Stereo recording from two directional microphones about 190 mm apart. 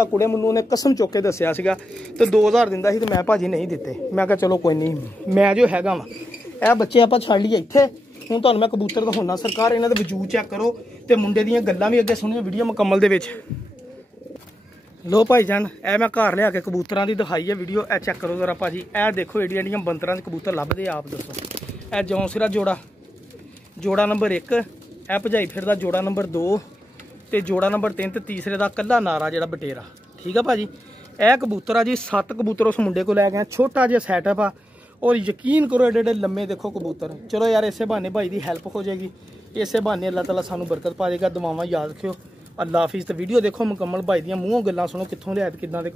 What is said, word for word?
कुड़े मनु ने कसम चुक के दसिया सीगा ते दो हज़ार दिंदा सी ते मैं भाजी नहीं दिते। मैं कहा चलो कोई नहीं मैं जो हैगा वा ਇਹ ਬੱਚੇ ਆਪਾਂ ਛੱਡ ਲਈਏ ਇੱਥੇ। ਹੁਣ ਤੁਹਾਨੂੰ ਮੈਂ ਕਬੂਤਰ ਦਿਖਾਉਣਾ ਸਰਕਾਰ ਇਹਨਾਂ ਦੇ ਵਜੂਦ ਚੈੱਕ ਕਰੋ ਤੇ ਮੁੰਡੇ ਦੀਆਂ ਗੱਲਾਂ ਵੀ ਅੱਗੇ ਸੁਣਿਓ ਵੀਡੀਓ ਮੁਕੰਮਲ ਦੇ ਵਿੱਚ। लो भाई जान ए मैं घर लिया के कबूतरां दी दिखाई है वीडियो ए चेक करो जरा भाजी ए देखो एडियां एडियां बंदरां दे कबूतर लभदे आप दसो। ए जौंसिरा जोड़ा जोड़ा नंबर एक ए भजाई फिरदा जोड़ा नंबर दो ते जोड़ा नंबर तीन ते तीसरे दा कल्ला नारा जेड़ा बटेरा ठीक है भाजी। ए कबूतर आ जी सत्त कबूतर उस मुंडे को लै गए छोटा जिहा सैटअप आ और यकीन करो एडे एडे लम्मे देखो कबूतर। चलो यार इसे बहाने भाई दी हेल्प हो जाएगी इसे बहाने अल्लाह ताला सानू बरकत पा देगा। दुआवां याद रखियो अल्लाह हाफिज़। तो वीडियो देखो मुकम्मल भाई दियां मूँहों गल्लां सुनो कित्थों लिया किदां दे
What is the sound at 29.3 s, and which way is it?
Speech, centre (ahead or behind).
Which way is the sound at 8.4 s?
30° left (ahead or behind).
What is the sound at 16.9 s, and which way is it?
Speech, 25° left (ahead or behind).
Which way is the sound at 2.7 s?
15° left (ahead or behind).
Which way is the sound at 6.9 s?
30° left (ahead or behind).